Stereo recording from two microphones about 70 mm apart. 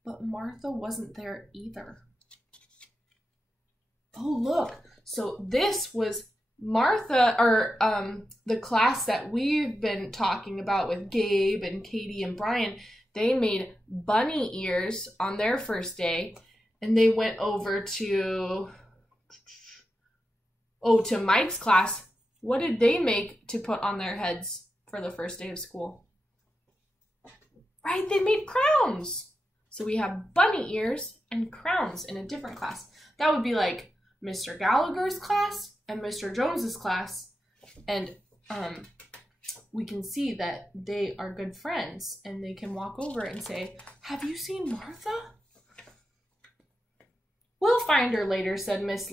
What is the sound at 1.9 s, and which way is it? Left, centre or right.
Scissors, centre.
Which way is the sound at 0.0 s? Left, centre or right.
Centre.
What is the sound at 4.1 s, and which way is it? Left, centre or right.
Speech, centre.